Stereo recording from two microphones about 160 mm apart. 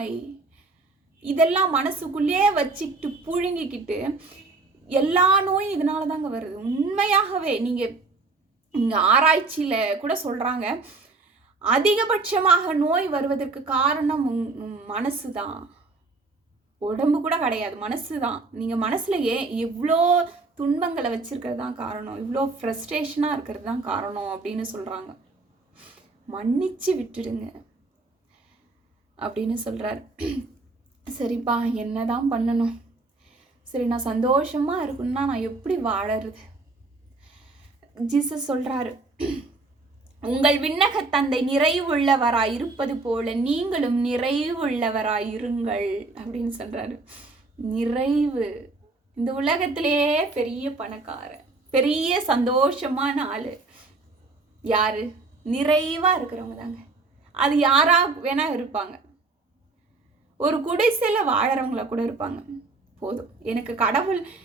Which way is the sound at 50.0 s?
45° right (ahead or behind).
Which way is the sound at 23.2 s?
50° right (ahead or behind).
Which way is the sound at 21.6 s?
5° right (ahead or behind).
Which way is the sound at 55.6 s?
30° right (ahead or behind).